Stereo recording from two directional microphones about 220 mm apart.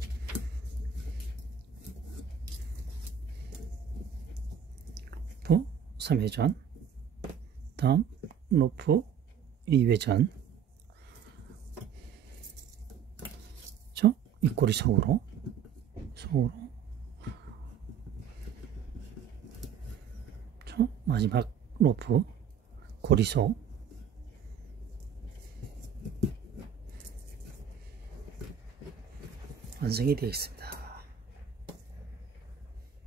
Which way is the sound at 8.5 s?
50° right (ahead or behind).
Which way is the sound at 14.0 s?
50° right (ahead or behind).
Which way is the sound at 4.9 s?
45° right (ahead or behind).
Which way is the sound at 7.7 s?
50° right (ahead or behind).